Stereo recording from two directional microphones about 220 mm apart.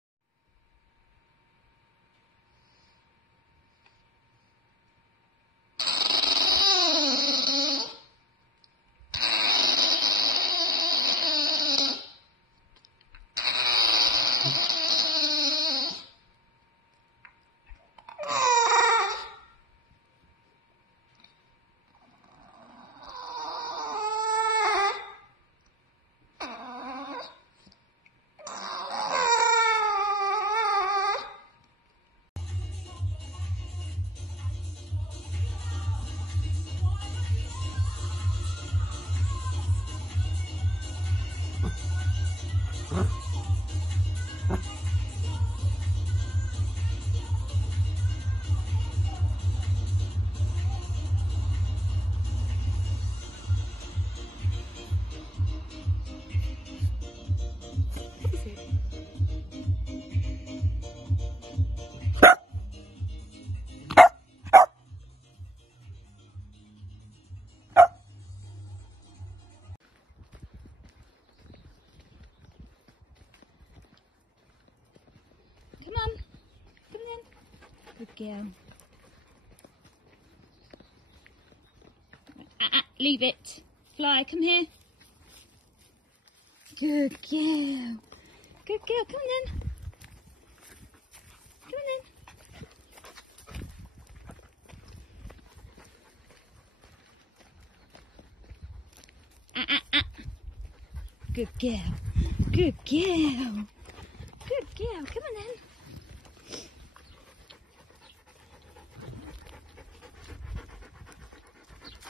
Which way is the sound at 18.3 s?
15° right (ahead or behind).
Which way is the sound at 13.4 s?
15° right (ahead or behind).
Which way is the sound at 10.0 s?
15° right (ahead or behind).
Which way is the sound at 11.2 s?
40° right (ahead or behind).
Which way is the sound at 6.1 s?
45° right (ahead or behind).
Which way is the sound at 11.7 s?
20° right (ahead or behind).